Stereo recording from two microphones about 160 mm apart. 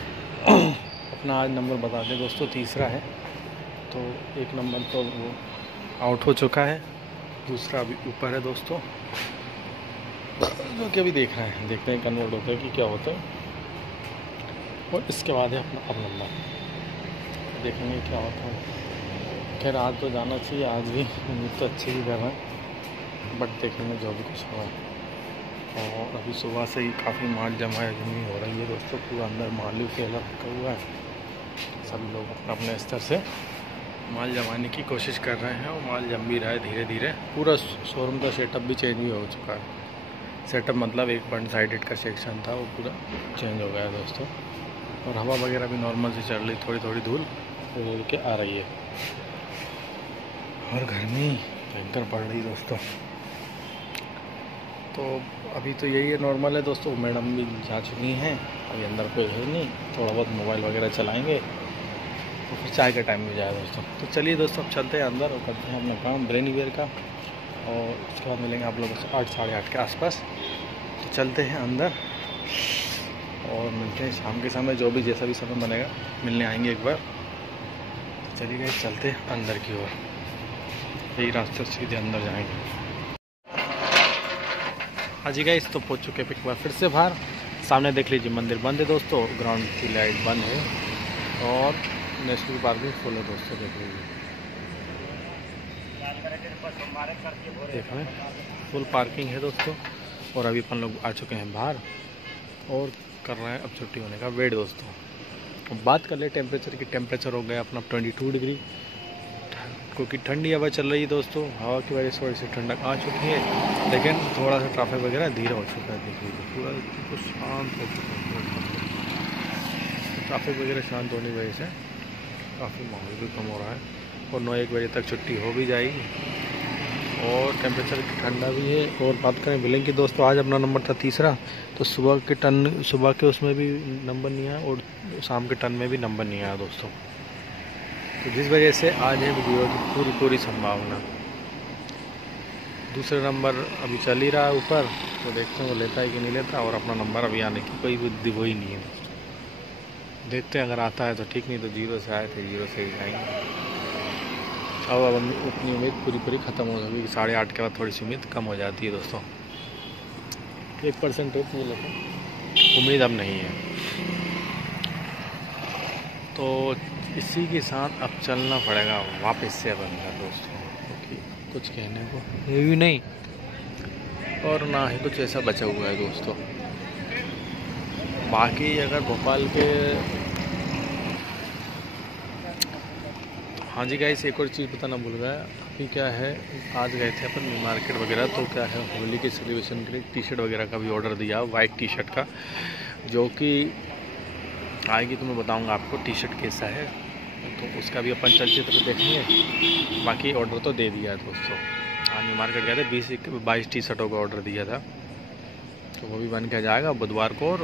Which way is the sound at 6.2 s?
30° right (ahead or behind).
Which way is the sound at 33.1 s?
5° left (ahead or behind).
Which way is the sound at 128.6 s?
40° left (ahead or behind).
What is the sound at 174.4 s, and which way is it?
Speech, 5° right (ahead or behind).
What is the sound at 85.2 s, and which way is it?
Speech, centre (ahead or behind).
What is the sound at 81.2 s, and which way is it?
Speech, 5° left (ahead or behind).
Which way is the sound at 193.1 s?
20° left (ahead or behind).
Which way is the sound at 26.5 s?
15° left (ahead or behind).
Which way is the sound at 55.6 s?
20° left (ahead or behind).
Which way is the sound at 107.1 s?
Centre (ahead or behind).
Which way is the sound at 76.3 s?
5° left (ahead or behind).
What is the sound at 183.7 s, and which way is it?
Speech, centre (ahead or behind).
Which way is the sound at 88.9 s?
20° left (ahead or behind).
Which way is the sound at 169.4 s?
15° right (ahead or behind).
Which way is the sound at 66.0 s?
40° left (ahead or behind).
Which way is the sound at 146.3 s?
15° left (ahead or behind).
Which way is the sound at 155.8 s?
30° left (ahead or behind).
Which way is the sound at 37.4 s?
25° left (ahead or behind).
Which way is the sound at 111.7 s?
20° left (ahead or behind).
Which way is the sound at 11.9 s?
35° left (ahead or behind).